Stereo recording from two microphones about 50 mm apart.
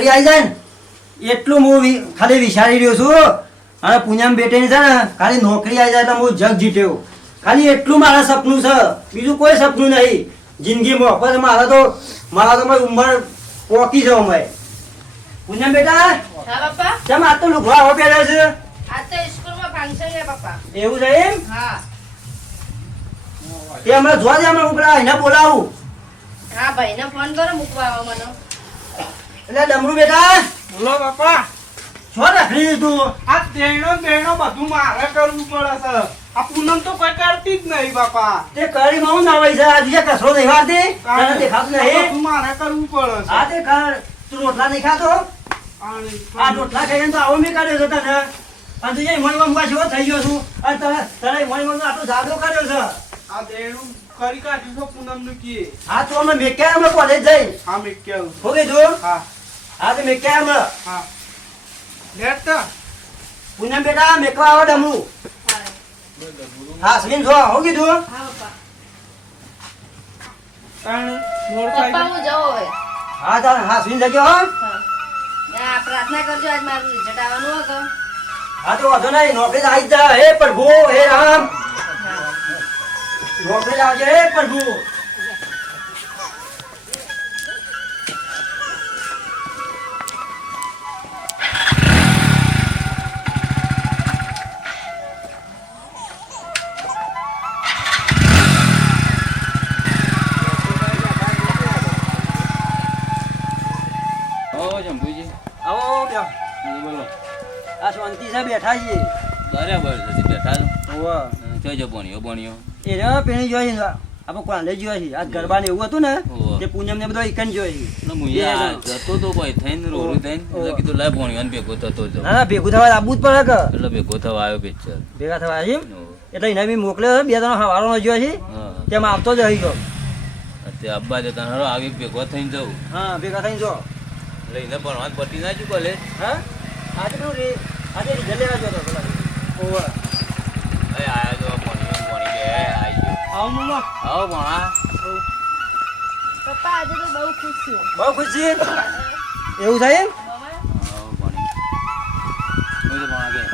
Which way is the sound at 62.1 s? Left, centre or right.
Centre.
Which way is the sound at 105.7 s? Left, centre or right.
Centre.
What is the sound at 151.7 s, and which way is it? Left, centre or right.
Flute, centre.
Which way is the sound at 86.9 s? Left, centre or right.
Centre.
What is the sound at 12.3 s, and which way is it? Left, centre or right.
Speech, centre.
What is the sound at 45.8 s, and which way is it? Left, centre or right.
A man's voice, centre.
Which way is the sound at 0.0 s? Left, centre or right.
Centre.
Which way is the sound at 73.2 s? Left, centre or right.
Centre.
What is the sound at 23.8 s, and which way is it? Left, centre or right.
A woman's voice, centre.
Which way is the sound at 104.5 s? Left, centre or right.
Left.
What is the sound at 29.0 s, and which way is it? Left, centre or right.
Dog, centre.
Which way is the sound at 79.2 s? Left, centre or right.
Centre.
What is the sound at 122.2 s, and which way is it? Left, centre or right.
Speech, centre.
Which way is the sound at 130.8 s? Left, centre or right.
Centre.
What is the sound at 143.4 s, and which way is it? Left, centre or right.
Speech, centre.